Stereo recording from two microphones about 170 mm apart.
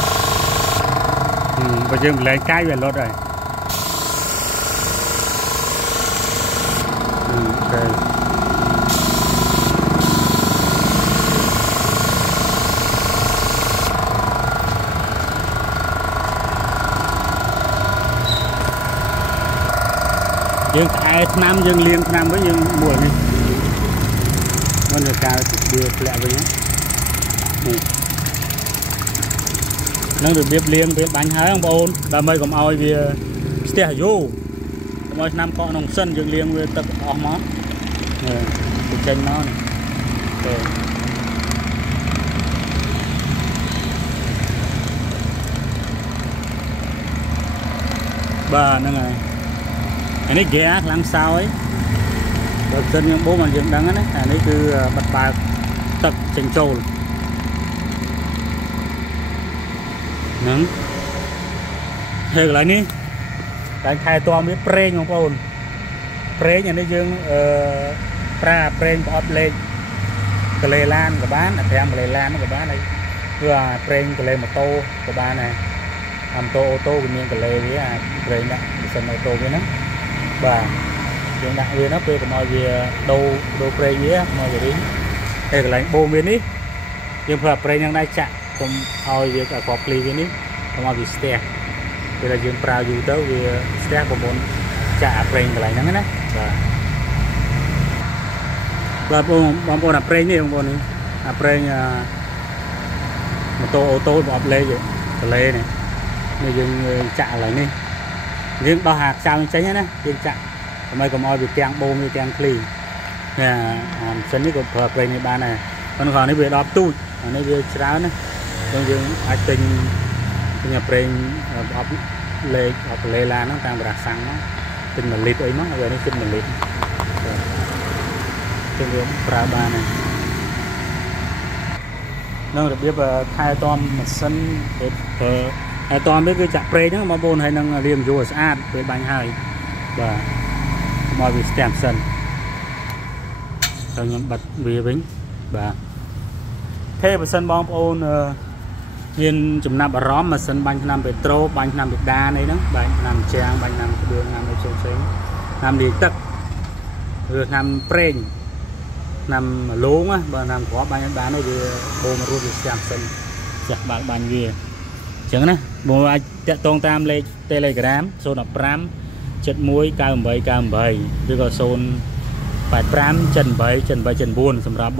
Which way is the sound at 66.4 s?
15° right (ahead or behind).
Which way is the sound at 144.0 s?
10° right (ahead or behind).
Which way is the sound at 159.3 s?
20° right (ahead or behind).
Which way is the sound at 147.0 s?
10° right (ahead or behind).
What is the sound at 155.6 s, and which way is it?
Speech, 20° right (ahead or behind).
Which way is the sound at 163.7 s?
35° right (ahead or behind).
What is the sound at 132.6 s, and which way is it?
Speech, 20° right (ahead or behind).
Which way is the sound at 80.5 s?
20° right (ahead or behind).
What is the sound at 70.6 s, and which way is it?
Speech, 20° right (ahead or behind).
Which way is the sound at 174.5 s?
40° right (ahead or behind).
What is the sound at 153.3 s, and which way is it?
Vehicle, 20° right (ahead or behind).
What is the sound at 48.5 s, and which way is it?
Speech, 30° right (ahead or behind).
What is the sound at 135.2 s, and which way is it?
Speech, 45° right (ahead or behind).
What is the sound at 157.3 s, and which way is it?
Speech, 20° right (ahead or behind).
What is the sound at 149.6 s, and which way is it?
Speech, 20° right (ahead or behind).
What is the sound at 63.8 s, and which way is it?
Speech, 15° right (ahead or behind).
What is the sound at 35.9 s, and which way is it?
Speech, 25° right (ahead or behind).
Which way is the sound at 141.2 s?
10° right (ahead or behind).